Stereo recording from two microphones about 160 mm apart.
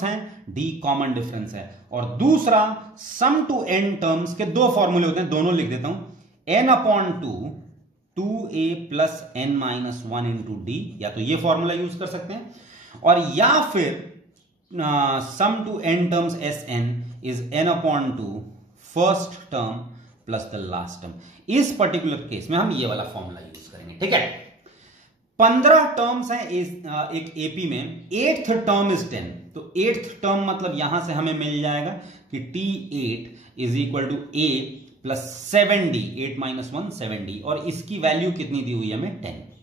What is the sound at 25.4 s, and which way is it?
Speech, 50° right (ahead or behind).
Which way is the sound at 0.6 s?
55° right (ahead or behind).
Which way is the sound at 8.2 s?
50° right (ahead or behind).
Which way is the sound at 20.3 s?
45° right (ahead or behind).